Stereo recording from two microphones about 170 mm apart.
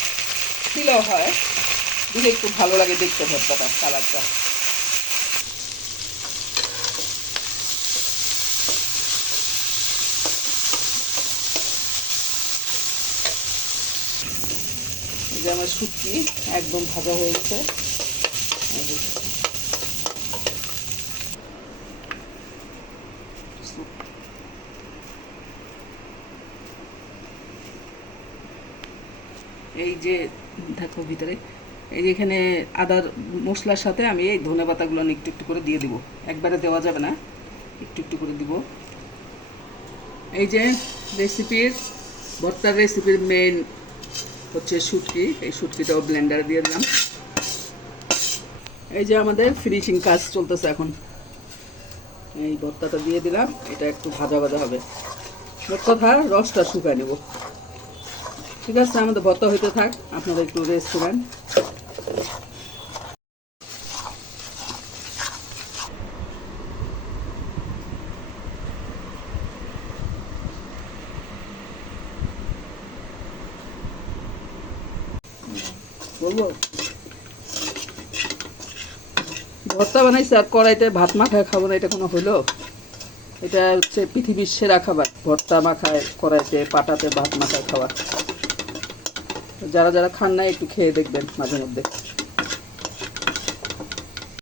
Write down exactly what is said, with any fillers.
দিলেও হয়, দিলে একটু ভালো লাগে দেখতে ভর্তাটা, কালারটা। এই যে আমার শুটকি একদম ভাজা হয়েছে। এই যে দেখো ভিতরে এই যে এখানে আদার মশলার সাথে আমি এই ধনে পাতাগুলো একটু একটু করে দিয়ে দিব, একবারে দেওয়া যাবে না, একটু একটু করে দিব। এই যে রেসিপির ভর্তার রেসিপির মেইন হচ্ছে শুটকি, এই শুটকিটাও ব্লেন্ডারে দিয়ে দিলাম। এই যে আমাদের ফিনিশিং কাজ চলতেছে এখন, এই ভর্তাটা দিয়ে দিলাম, এটা একটু ভাজা ভাজা হবে, মোট কথা রসটা শুকায় নেব। ঠিক আছে, আমাদের ভর্তা হইতে থাক, আপনারা একটু রেস্ট করেন। বলবো ভর্তা বানাইছে আর কড়াইতে ভাত মাখায় খাবো না, এটা কোনো হইলো? এটা হচ্ছে পৃথিবীর সেরা খাবার, ভর্তা মাখায় কড়াইতে পাটাতে ভাত মাখায় খাওয়া। যারা যারা খান না একটু খেয়ে দেখবেন মাঝে মধ্যে।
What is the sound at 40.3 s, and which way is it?
Speech, 75° left (ahead or behind).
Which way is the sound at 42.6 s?
80° left.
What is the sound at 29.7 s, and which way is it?
Speech, 90° left.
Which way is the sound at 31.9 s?
70° left (ahead or behind).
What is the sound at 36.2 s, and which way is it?
Speech, 90° left.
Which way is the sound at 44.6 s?
75° left (ahead or behind).